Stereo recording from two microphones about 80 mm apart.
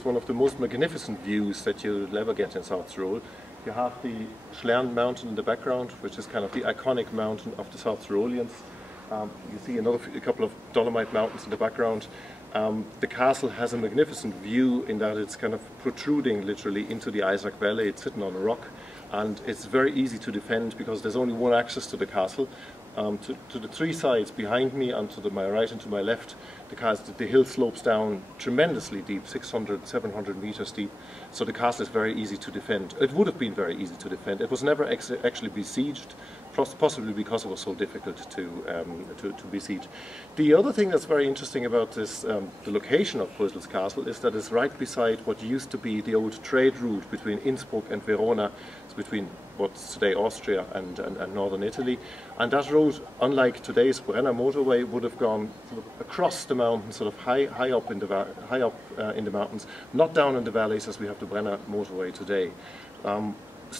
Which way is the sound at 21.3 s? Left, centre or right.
Centre.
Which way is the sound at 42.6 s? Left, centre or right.
Centre.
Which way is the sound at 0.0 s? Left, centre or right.
Centre.